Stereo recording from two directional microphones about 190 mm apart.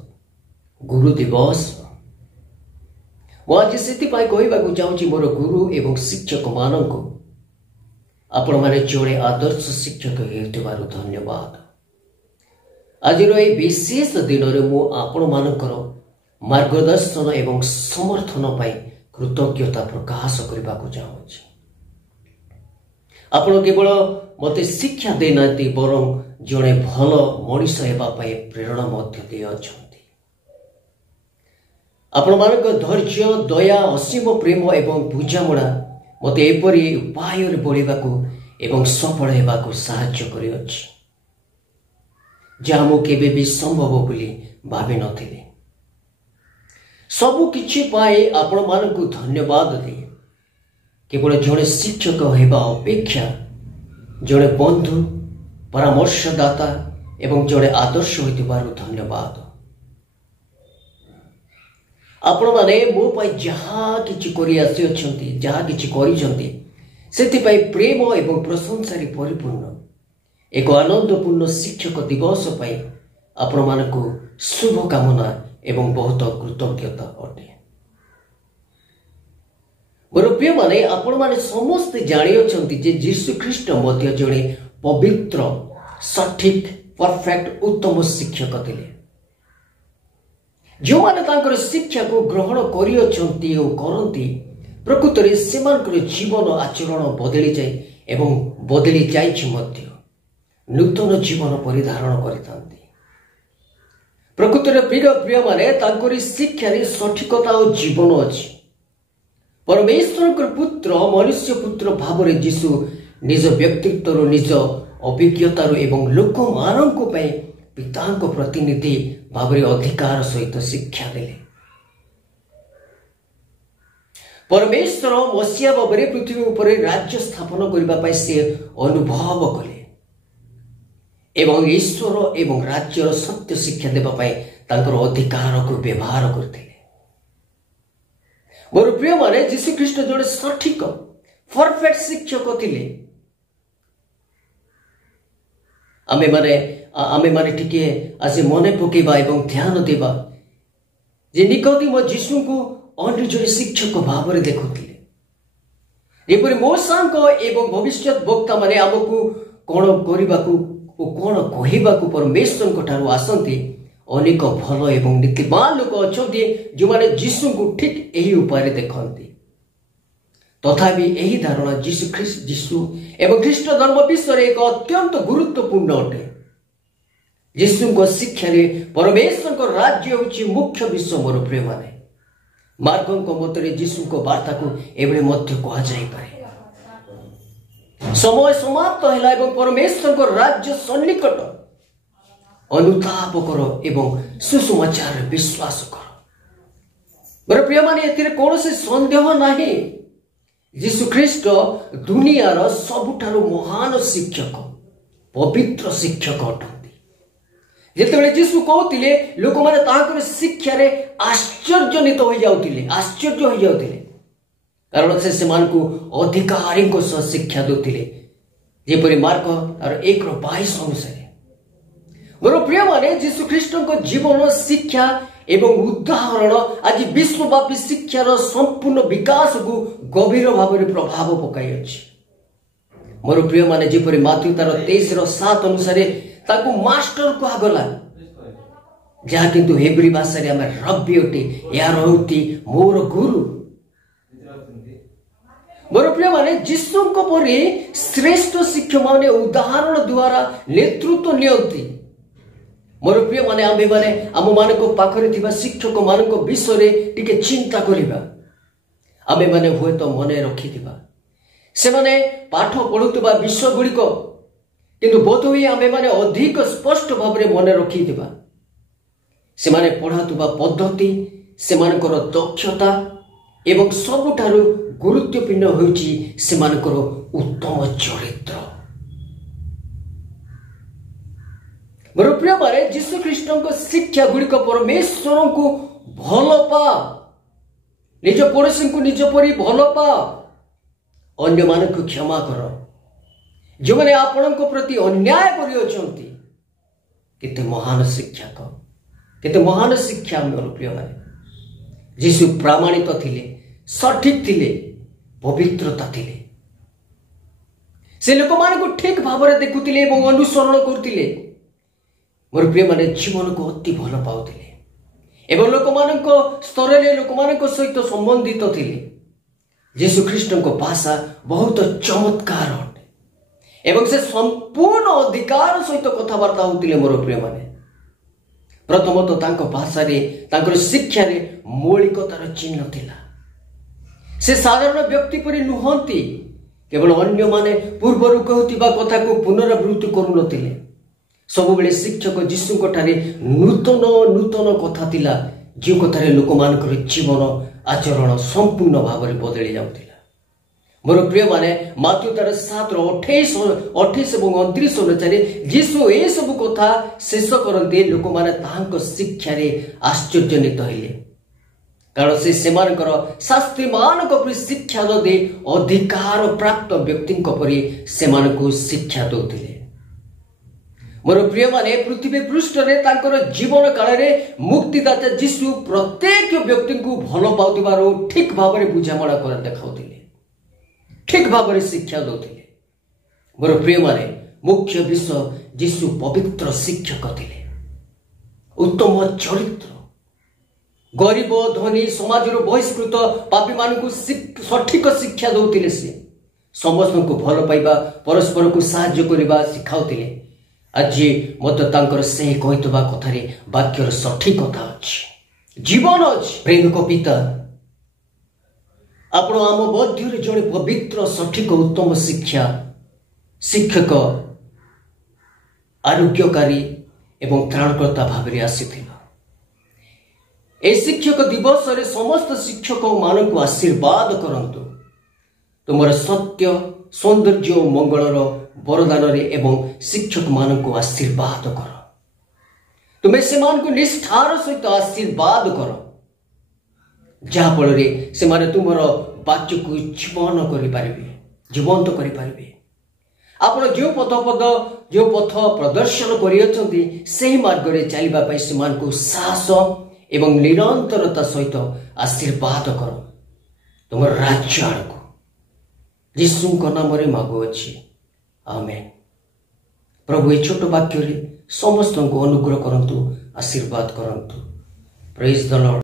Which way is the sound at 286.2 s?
5° right (ahead or behind).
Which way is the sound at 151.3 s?
5° right (ahead or behind).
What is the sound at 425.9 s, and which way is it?
Speech, 5° right (ahead or behind).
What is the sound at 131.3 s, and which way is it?
A man's voice, 5° right (ahead or behind).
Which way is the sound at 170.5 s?
5° right (ahead or behind).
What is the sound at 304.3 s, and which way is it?
A man's voice, 5° right (ahead or behind).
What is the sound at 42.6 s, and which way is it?
Speech, 5° right (ahead or behind).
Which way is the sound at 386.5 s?
5° right (ahead or behind).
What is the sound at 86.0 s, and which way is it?
Speech, 5° right (ahead or behind).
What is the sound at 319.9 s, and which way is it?
Speech, 5° right (ahead or behind).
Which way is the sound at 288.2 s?
5° right (ahead or behind).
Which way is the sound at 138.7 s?
5° right (ahead or behind).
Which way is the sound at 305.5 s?
5° right (ahead or behind).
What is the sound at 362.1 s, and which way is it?
Speech, 5° right (ahead or behind).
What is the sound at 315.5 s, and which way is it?
A man's voice, 5° right (ahead or behind).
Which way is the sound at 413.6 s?
5° right (ahead or behind).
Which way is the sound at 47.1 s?
5° right (ahead or behind).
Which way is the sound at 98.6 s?
5° right (ahead or behind).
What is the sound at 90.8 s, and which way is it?
Speech, 5° right (ahead or behind).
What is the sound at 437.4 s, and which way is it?
Speech, 5° right (ahead or behind).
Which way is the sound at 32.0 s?
5° right (ahead or behind).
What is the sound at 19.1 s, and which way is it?
Speech, 5° right (ahead or behind).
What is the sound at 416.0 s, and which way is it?
A man's voice, 5° right (ahead or behind).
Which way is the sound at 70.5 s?
5° right (ahead or behind).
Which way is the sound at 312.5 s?
5° right (ahead or behind).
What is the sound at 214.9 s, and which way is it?
Speech, 5° right (ahead or behind).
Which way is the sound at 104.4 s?
5° right (ahead or behind).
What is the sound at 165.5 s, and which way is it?
Speech, 5° right (ahead or behind).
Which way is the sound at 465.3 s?
5° right (ahead or behind).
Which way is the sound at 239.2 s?
5° right (ahead or behind).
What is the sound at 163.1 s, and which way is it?
Speech, 5° right (ahead or behind).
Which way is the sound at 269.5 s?
5° right (ahead or behind).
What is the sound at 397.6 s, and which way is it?
A man's voice, 5° right (ahead or behind).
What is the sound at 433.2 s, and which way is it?
A woman's voice, 5° right (ahead or behind).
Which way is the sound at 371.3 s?
5° right (ahead or behind).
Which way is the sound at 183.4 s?
5° right (ahead or behind).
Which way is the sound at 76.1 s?
5° right (ahead or behind).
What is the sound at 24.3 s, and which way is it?
Speech, 5° right (ahead or behind).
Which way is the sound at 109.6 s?
5° right (ahead or behind).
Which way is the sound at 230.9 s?
5° right (ahead or behind).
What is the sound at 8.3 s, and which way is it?
A man's voice, 5° right (ahead or behind).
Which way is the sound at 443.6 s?
5° right (ahead or behind).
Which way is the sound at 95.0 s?
5° right (ahead or behind).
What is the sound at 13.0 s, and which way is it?
A man's voice, 5° right (ahead or behind).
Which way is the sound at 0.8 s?
5° right (ahead or behind).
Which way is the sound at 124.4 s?
5° right (ahead or behind).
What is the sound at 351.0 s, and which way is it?
A woman's voice, 5° right (ahead or behind).